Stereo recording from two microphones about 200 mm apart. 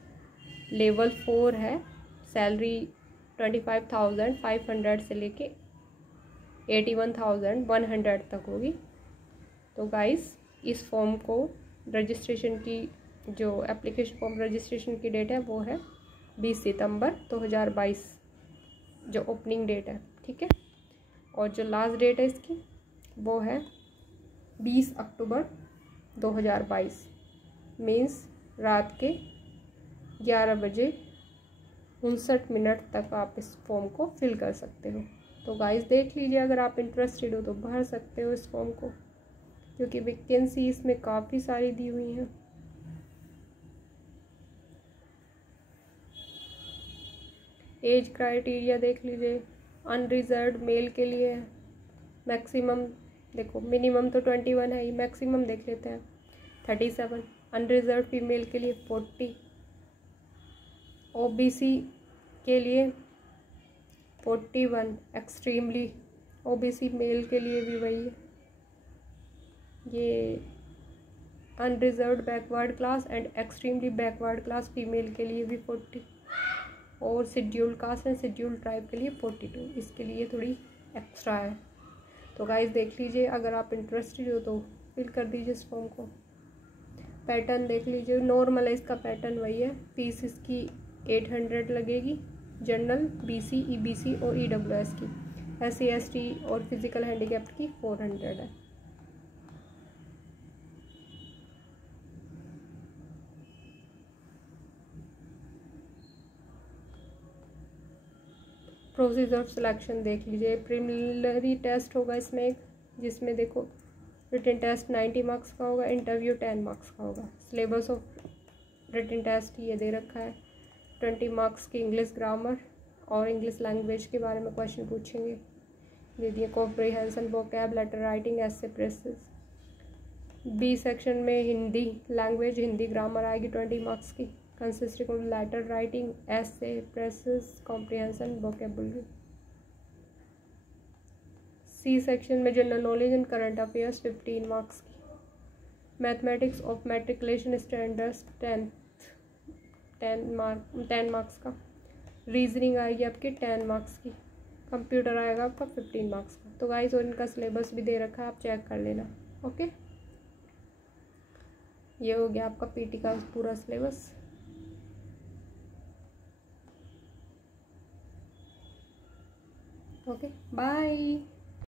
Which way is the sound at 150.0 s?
10° left (ahead or behind).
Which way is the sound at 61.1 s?
10° left (ahead or behind).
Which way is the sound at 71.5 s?
10° left (ahead or behind).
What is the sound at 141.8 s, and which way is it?
A woman's voice, 10° left (ahead or behind).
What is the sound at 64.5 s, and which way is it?
Speech, 10° left (ahead or behind).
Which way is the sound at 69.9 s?
10° left (ahead or behind).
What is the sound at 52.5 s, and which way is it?
Speech, 10° left (ahead or behind).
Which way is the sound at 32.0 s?
20° left (ahead or behind).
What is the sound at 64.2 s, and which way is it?
Speech, 15° left (ahead or behind).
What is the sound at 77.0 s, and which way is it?
Speech, 10° left (ahead or behind).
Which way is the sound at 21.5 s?
5° left (ahead or behind).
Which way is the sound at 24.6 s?
15° left (ahead or behind).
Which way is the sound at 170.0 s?
15° left (ahead or behind).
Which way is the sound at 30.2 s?
15° left (ahead or behind).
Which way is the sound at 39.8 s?
10° left (ahead or behind).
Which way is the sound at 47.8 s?
10° left (ahead or behind).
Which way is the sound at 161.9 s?
10° left (ahead or behind).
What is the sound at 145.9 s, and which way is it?
A woman's voice, 10° left (ahead or behind).